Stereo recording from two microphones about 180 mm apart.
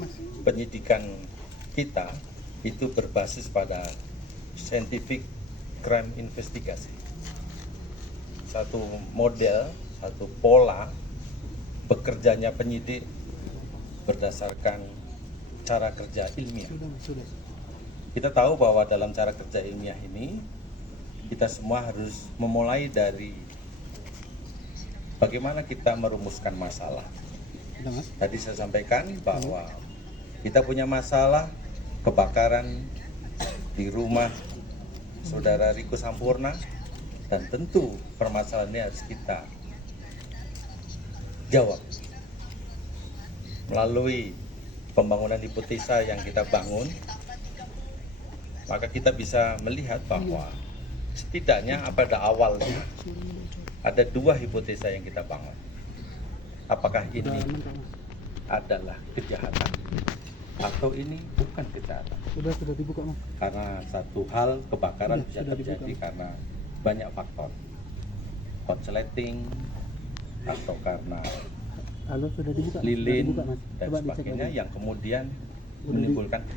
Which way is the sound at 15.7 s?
40° left (ahead or behind).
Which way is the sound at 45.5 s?
55° left (ahead or behind).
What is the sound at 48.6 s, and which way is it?
A man's voice, 40° left (ahead or behind).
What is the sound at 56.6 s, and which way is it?
Speech, 45° left (ahead or behind).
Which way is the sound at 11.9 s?
40° left (ahead or behind).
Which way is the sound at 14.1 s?
40° left (ahead or behind).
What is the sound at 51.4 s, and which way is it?
A man's voice, 35° left (ahead or behind).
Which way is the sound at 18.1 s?
40° left (ahead or behind).